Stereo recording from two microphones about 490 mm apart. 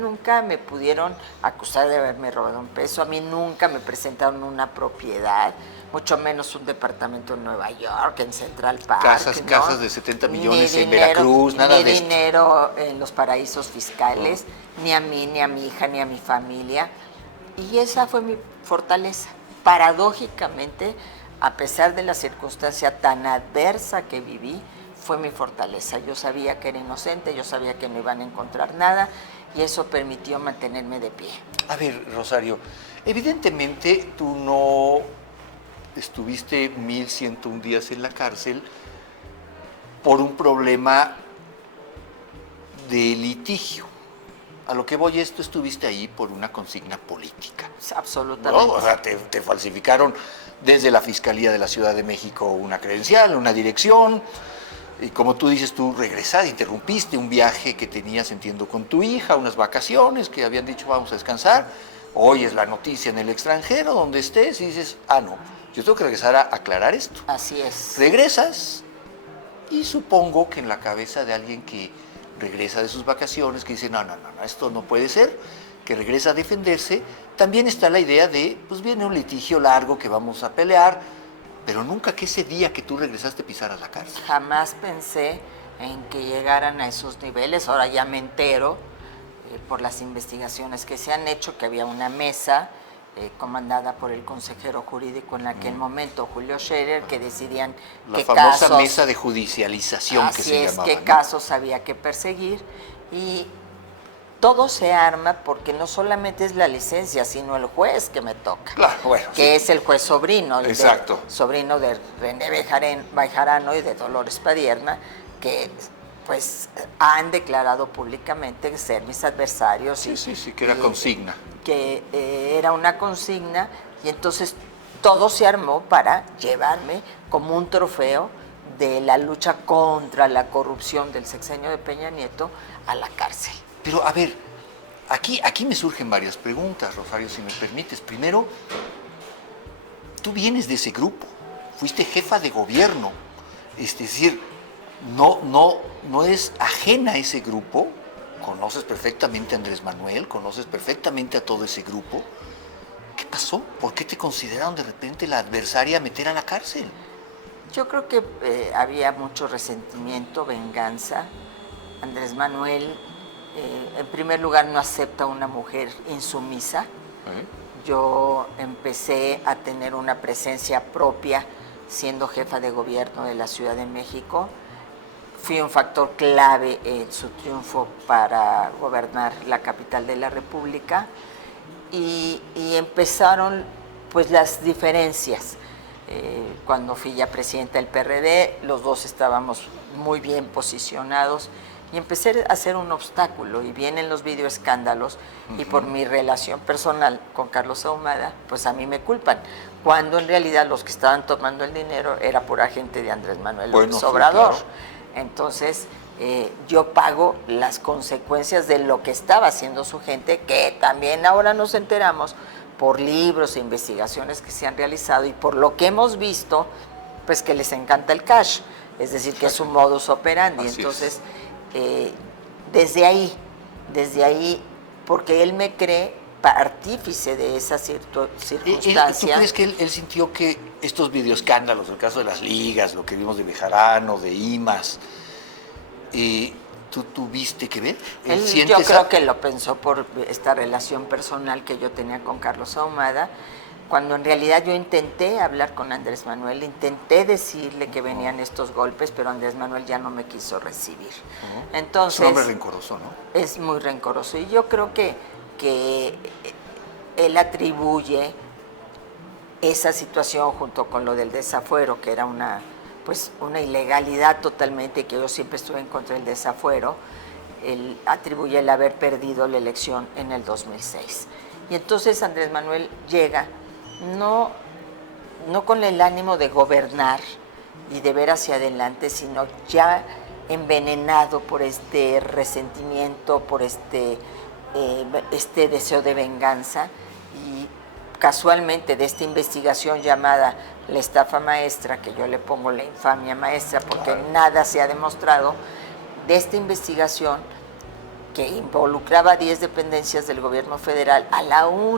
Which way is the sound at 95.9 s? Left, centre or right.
Right.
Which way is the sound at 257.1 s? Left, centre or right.
Right.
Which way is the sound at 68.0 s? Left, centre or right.
Left.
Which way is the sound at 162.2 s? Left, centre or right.
Right.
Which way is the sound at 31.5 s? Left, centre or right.
Left.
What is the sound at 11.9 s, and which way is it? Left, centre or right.
A woman's voice, right.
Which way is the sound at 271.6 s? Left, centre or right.
Right.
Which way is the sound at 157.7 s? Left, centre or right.
Right.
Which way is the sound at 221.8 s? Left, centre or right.
Right.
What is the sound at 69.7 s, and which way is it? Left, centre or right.
Speech, left.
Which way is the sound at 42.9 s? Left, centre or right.
Left.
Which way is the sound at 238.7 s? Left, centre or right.
Right.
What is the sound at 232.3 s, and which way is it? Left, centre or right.
Speech, left.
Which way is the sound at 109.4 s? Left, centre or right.
Right.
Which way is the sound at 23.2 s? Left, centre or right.
Right.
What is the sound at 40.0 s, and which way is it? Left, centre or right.
A woman's voice, left.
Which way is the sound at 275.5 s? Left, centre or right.
Right.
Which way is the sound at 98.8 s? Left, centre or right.
Left.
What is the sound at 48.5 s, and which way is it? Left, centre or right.
Speech, left.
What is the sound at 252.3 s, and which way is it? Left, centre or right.
Speech, left.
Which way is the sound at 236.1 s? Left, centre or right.
Left.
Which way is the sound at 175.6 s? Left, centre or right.
Right.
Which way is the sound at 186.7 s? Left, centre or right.
Right.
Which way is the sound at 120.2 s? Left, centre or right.
Left.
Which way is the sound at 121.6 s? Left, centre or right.
Right.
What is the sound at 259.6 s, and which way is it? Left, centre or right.
A man's voice, right.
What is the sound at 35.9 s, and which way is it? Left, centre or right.
Speech, left.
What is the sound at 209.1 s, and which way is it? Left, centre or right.
A man's voice, right.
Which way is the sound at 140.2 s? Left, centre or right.
Left.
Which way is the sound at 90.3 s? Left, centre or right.
Right.